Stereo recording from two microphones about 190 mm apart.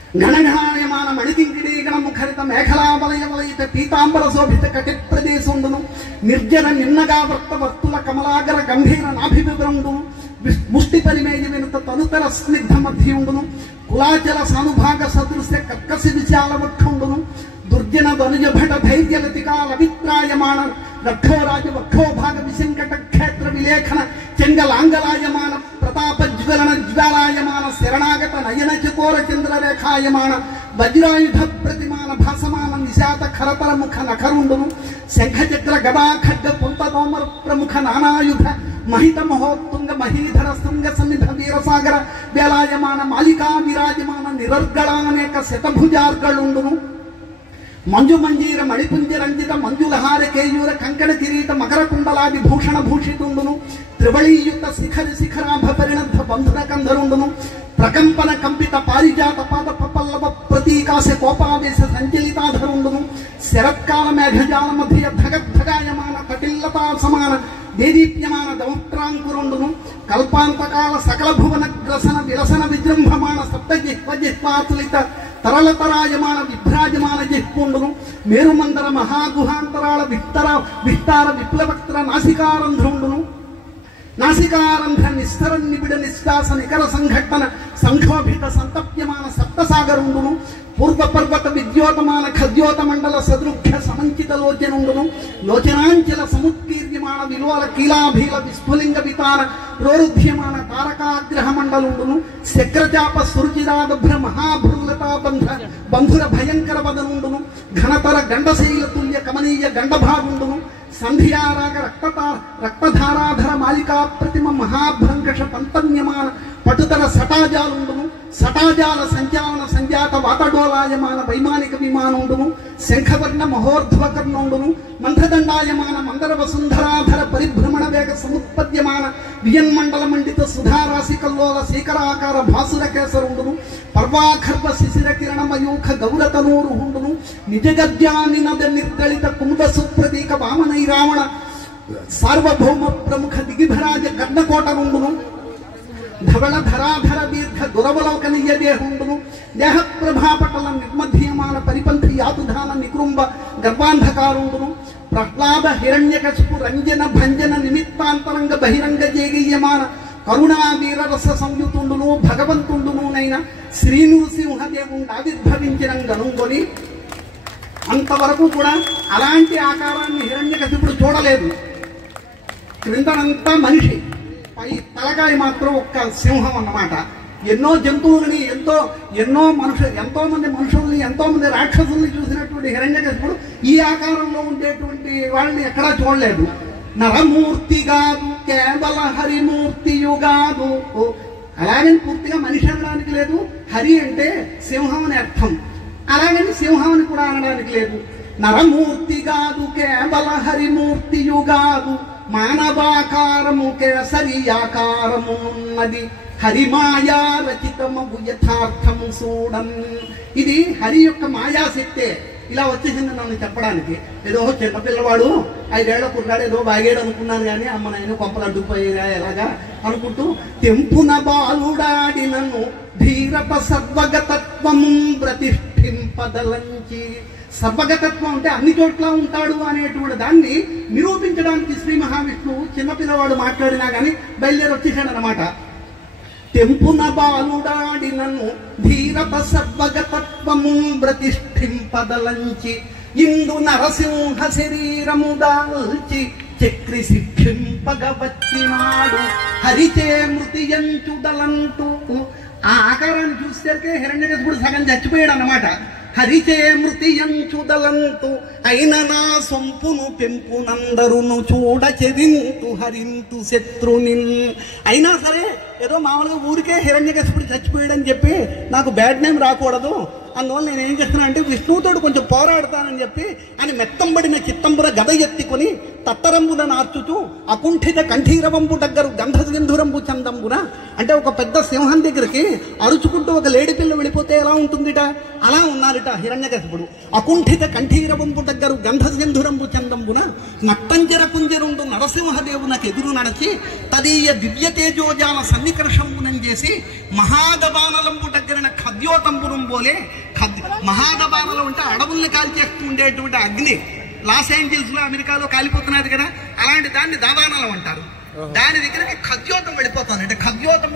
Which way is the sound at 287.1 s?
35° left (ahead or behind).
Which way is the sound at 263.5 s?
35° left (ahead or behind).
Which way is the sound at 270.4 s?
40° left (ahead or behind).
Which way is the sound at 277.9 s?
35° left (ahead or behind).